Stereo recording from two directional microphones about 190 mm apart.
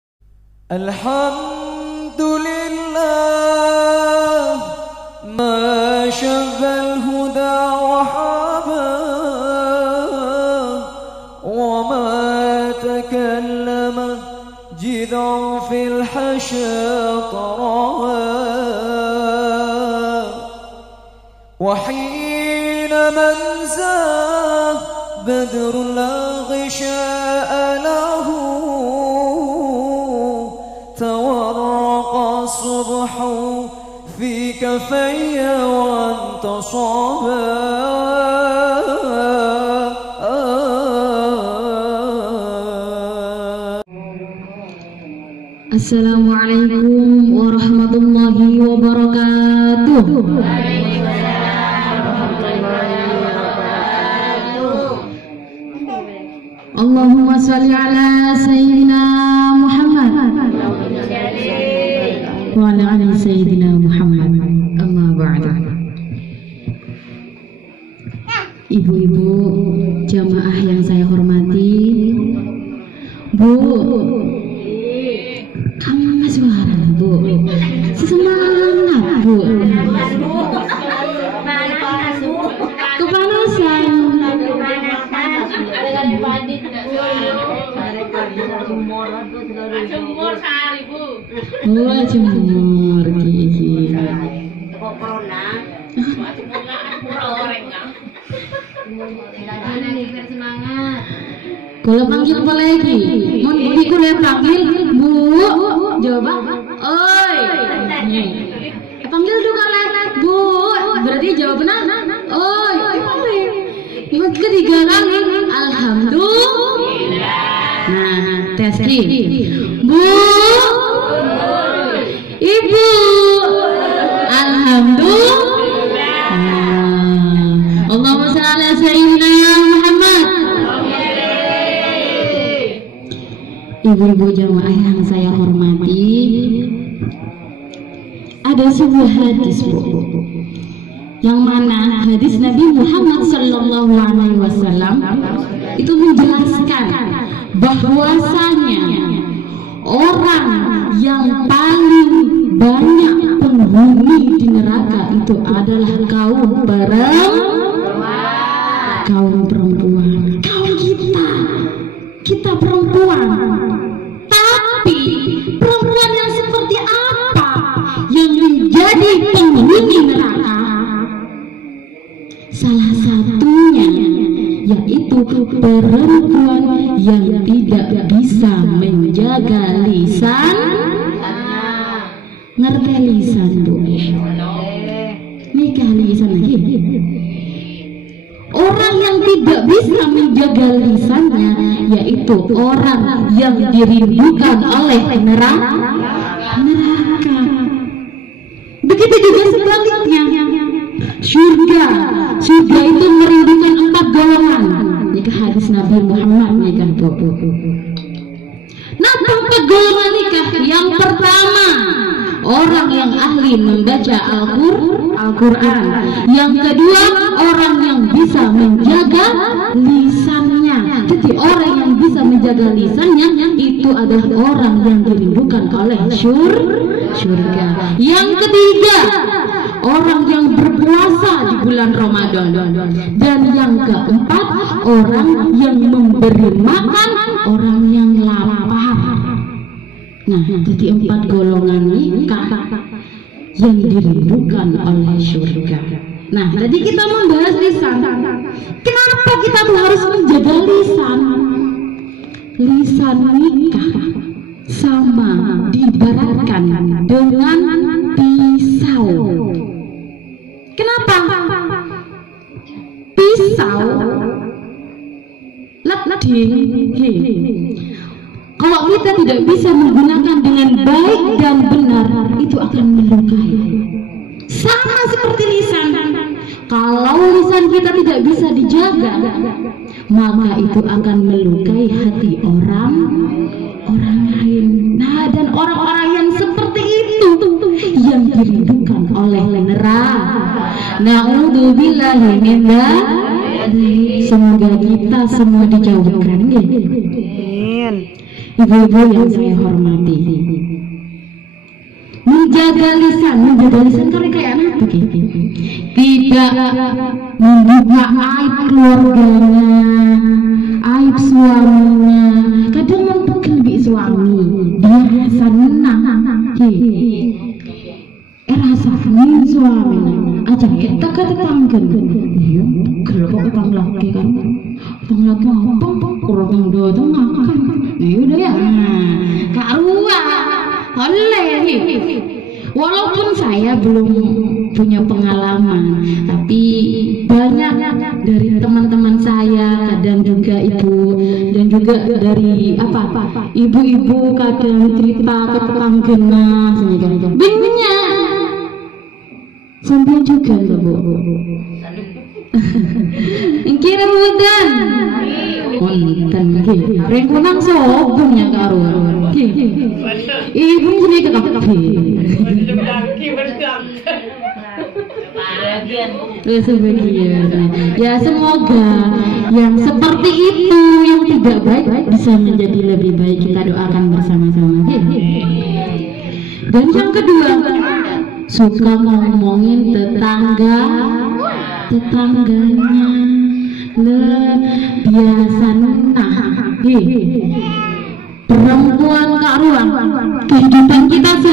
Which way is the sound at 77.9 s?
50° right (ahead or behind).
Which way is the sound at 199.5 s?
50° right (ahead or behind).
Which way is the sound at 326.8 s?
35° right (ahead or behind).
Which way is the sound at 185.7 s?
55° right (ahead or behind).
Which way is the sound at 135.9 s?
15° right (ahead or behind).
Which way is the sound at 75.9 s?
45° right (ahead or behind).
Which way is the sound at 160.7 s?
50° right (ahead or behind).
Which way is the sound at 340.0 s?
25° right (ahead or behind).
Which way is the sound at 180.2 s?
50° right (ahead or behind).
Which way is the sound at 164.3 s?
50° right (ahead or behind).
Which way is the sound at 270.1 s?
30° right (ahead or behind).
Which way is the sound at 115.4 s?
50° right (ahead or behind).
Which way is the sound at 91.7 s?
50° right (ahead or behind).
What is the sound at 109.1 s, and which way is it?
Singing, 50° right (ahead or behind).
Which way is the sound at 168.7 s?
50° right (ahead or behind).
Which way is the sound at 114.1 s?
55° right (ahead or behind).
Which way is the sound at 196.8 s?
45° right (ahead or behind).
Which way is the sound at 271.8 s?
25° right (ahead or behind).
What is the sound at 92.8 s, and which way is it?
Mantra, 50° right (ahead or behind).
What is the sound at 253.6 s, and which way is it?
Music, 55° right (ahead or behind).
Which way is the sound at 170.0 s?
50° right (ahead or behind).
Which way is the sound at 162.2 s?
50° right (ahead or behind).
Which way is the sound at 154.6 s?
50° right (ahead or behind).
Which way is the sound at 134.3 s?
45° right (ahead or behind).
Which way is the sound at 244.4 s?
40° right (ahead or behind).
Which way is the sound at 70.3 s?
45° right (ahead or behind).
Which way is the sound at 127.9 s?
50° right (ahead or behind).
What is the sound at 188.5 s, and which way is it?
Speech, 50° right (ahead or behind).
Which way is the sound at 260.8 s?
50° right (ahead or behind).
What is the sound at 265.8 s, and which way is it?
A woman's voice, 55° right (ahead or behind).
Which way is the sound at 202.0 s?
55° right (ahead or behind).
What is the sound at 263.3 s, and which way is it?
Music, 55° right (ahead or behind).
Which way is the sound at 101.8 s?
50° right (ahead or behind).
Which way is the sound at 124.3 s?
45° right (ahead or behind).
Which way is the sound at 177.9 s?
50° right (ahead or behind).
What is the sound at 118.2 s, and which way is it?
Music, 55° right (ahead or behind).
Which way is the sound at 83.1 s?
45° right (ahead or behind).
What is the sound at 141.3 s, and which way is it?
Speech, 45° right (ahead or behind).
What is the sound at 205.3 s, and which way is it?
A woman's voice, 40° right (ahead or behind).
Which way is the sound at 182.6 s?
50° right (ahead or behind).